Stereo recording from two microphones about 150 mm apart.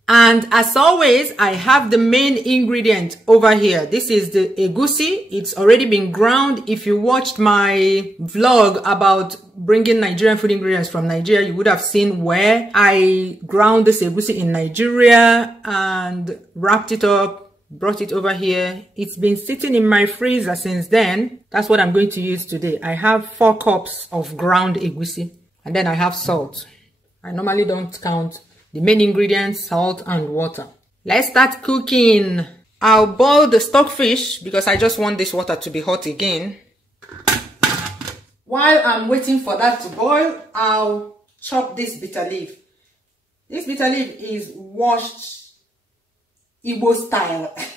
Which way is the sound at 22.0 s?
15° right (ahead or behind).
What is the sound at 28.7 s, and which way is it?
Speech, 5° left (ahead or behind).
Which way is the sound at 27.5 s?
20° left (ahead or behind).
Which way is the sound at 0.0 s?
Centre (ahead or behind).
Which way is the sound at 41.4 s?
15° left (ahead or behind).